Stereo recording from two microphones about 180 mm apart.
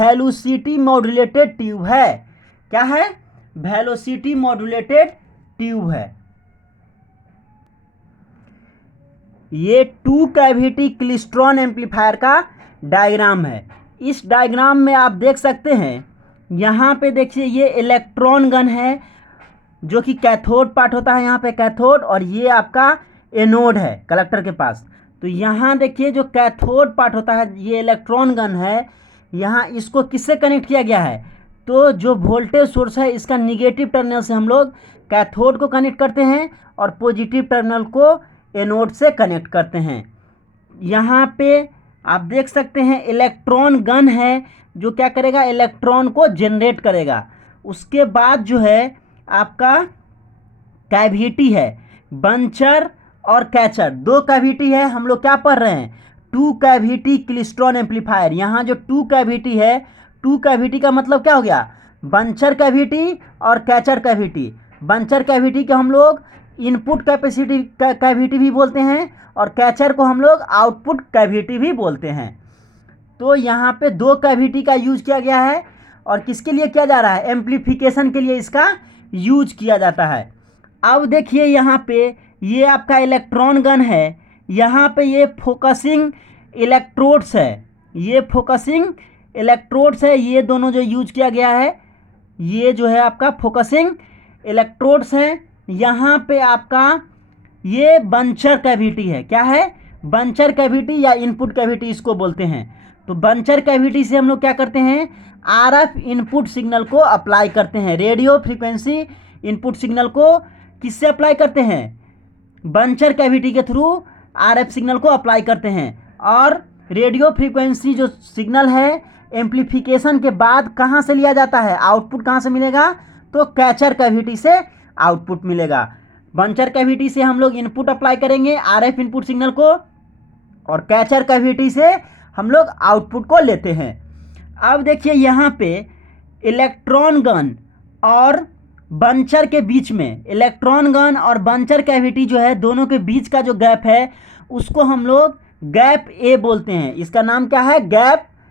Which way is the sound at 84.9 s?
40° left (ahead or behind).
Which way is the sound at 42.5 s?
35° left (ahead or behind).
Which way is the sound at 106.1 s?
30° left (ahead or behind).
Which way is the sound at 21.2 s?
30° left (ahead or behind).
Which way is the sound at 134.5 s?
40° left (ahead or behind).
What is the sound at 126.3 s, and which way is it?
Speech, 30° left (ahead or behind).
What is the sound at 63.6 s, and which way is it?
A woman's voice, 20° left (ahead or behind).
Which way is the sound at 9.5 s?
30° left (ahead or behind).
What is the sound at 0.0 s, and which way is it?
Speech, 25° left (ahead or behind).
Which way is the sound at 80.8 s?
40° left (ahead or behind).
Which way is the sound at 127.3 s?
30° left (ahead or behind).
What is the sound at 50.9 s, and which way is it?
A woman's voice, 40° left (ahead or behind).